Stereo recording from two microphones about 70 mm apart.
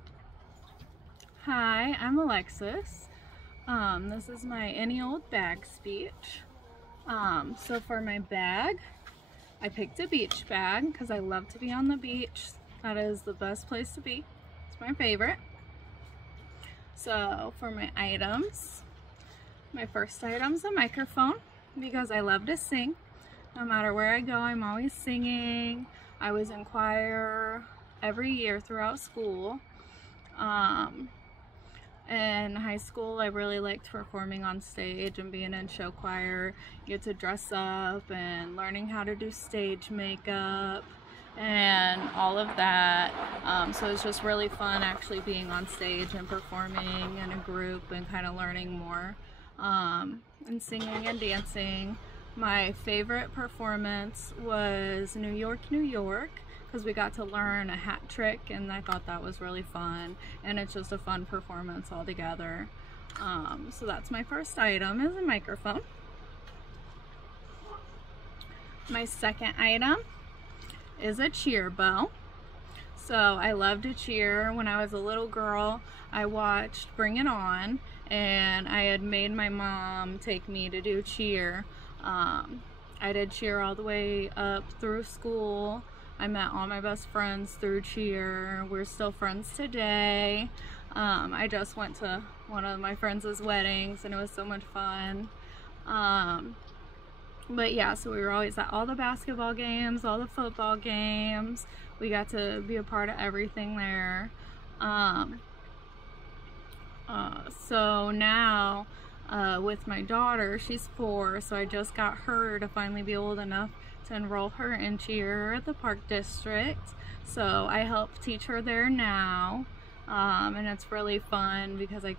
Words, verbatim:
Hi, I'm Alexis. Um, this is my any old bag speech. Um, so for my bag, I picked a beach bag because I love to be on the beach. That is the best place to be. It's my favorite. So for my items, my first item is a microphone because I love to sing. No matter where I go, I'm always singing. I was in choir every year throughout school. Um, in high school, I really liked performing on stage and being in show choir. You get to dress up and learning how to do stage makeup and all of that. Um, so it's just really fun actually being on stage and performing in a group and kind of learning more um, and singing and dancing. My favorite performance was New York, New York, because we got to learn a hat trick and I thought that was really fun, and it's just a fun performance altogether. Um, so that's my first item, is a microphone. My second item is a cheer bow. So I love to cheer. When I was a little girl, I watched Bring It On, and I had made my mom take me to do cheer. Um, I did cheer all the way up through school. I met all my best friends through cheer. We're still friends today. Um, I just went to one of my friends' weddings and it was so much fun. Um, but yeah, so we were always at all the basketball games, all the football games. We got to be a part of everything there. Um, uh, so now uh, with my daughter, she's four, so I just got her to finally be old enough to enroll her in cheer at the Park District. So I help teach her there now, um, and it's really fun because I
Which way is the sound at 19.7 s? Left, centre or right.
Left.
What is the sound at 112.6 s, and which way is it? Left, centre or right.
A woman's voice, left.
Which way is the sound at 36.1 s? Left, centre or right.
Left.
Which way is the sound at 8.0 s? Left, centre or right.
Left.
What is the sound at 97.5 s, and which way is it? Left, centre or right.
Speech, left.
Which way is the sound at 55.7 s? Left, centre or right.
Centre.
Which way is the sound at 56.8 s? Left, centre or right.
Left.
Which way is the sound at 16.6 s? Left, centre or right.
Left.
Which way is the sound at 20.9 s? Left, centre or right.
Left.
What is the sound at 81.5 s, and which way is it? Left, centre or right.
Speech, left.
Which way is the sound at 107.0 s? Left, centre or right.
Left.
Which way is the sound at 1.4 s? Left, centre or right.
Left.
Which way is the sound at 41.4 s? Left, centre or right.
Left.